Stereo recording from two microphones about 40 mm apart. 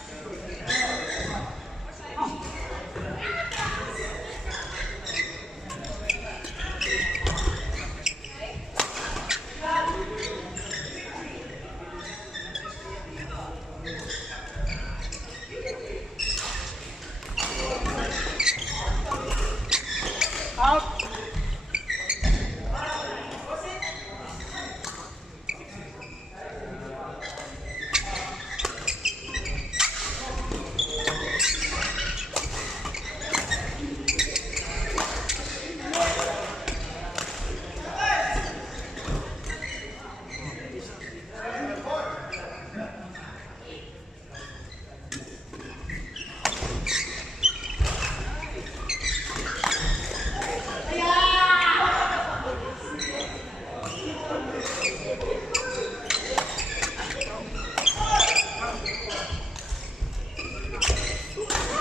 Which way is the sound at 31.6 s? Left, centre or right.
Centre.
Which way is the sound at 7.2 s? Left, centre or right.
Centre.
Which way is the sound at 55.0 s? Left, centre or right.
Centre.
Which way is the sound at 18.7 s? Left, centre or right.
Centre.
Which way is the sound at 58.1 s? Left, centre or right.
Centre.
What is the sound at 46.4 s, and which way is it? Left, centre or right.
Basketball bounce, centre.